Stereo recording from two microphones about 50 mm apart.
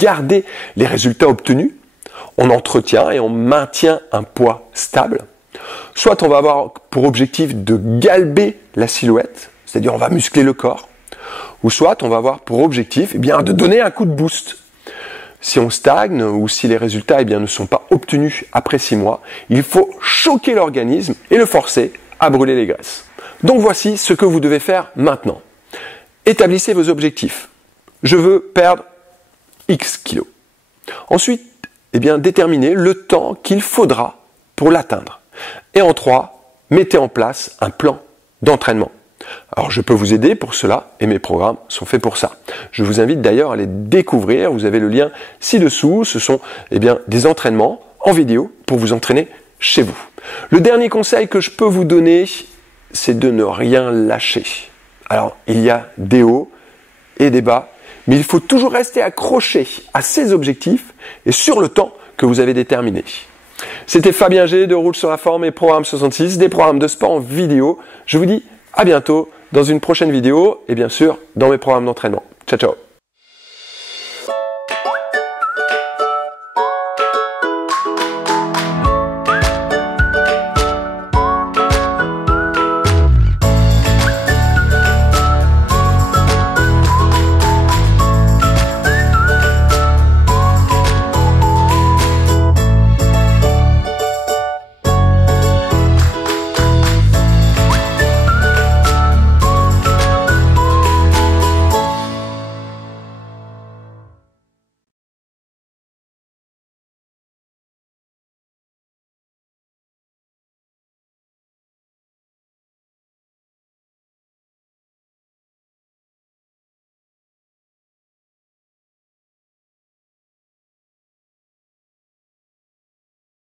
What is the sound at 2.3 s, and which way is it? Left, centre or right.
Speech, centre.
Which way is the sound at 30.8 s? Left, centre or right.
Left.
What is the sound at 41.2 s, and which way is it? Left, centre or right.
Speech, left.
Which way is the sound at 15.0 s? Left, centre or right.
Left.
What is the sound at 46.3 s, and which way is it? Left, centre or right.
Speech, left.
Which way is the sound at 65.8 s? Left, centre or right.
Left.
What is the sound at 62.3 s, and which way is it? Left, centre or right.
Speech, left.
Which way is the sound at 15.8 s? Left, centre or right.
Left.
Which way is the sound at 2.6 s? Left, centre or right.
Left.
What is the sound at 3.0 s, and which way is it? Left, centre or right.
Speech, left.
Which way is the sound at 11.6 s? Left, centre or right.
Left.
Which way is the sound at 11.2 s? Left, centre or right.
Left.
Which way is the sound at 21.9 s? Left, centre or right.
Left.